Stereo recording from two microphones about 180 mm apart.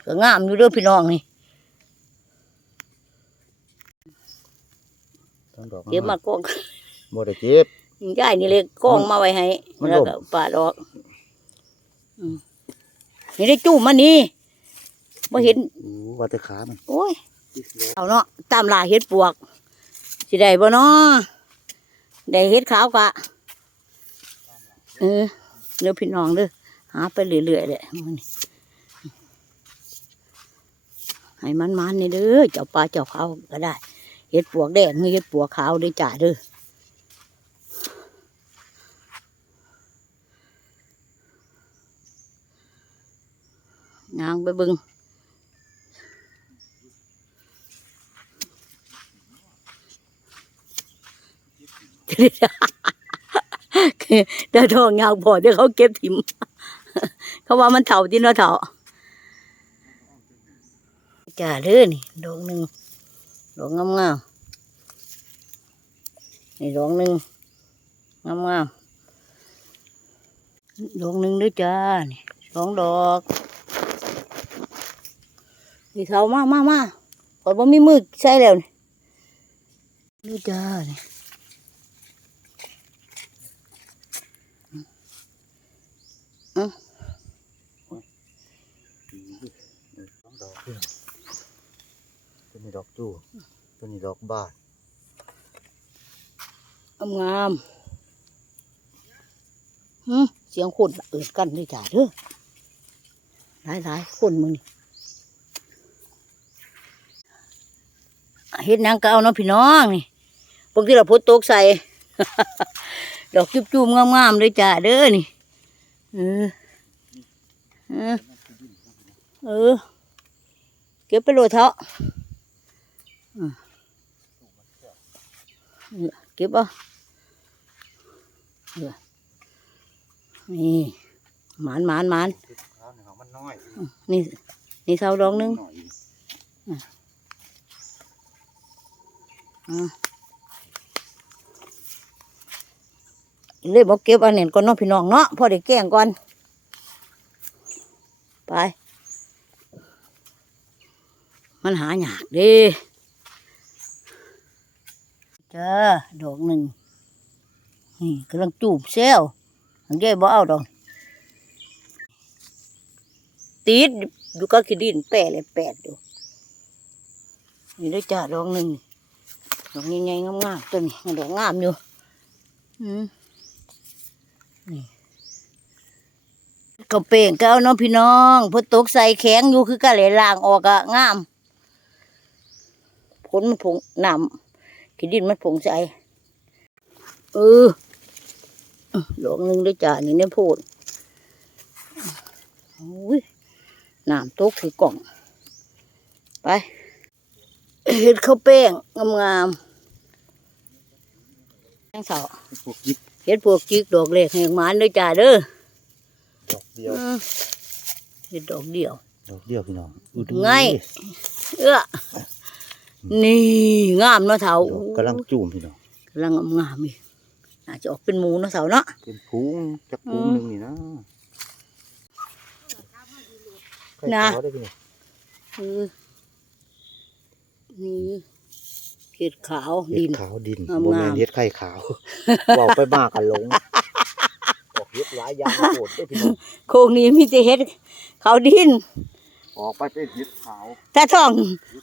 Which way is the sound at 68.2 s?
5° left (ahead or behind).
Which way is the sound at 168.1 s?
5° right (ahead or behind).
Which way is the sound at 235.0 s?
5° right (ahead or behind).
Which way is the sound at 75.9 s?
10° right (ahead or behind).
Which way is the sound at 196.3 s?
5° right (ahead or behind).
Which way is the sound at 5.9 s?
5° right (ahead or behind).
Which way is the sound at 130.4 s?
5° right (ahead or behind).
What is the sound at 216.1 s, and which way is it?
Speech, 5° right (ahead or behind).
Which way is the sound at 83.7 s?
70° left (ahead or behind).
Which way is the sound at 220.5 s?
10° right (ahead or behind).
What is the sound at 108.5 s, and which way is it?
Speech, centre (ahead or behind).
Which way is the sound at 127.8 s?
Centre (ahead or behind).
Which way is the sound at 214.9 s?
40° right (ahead or behind).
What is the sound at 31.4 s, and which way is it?
Speech, 10° right (ahead or behind).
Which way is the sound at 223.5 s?
5° right (ahead or behind).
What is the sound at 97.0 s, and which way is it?
Speech, 10° right (ahead or behind).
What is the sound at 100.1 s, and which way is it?
Speech, 20° right (ahead or behind).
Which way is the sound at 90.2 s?
10° left (ahead or behind).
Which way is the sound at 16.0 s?
65° left (ahead or behind).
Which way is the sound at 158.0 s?
5° left (ahead or behind).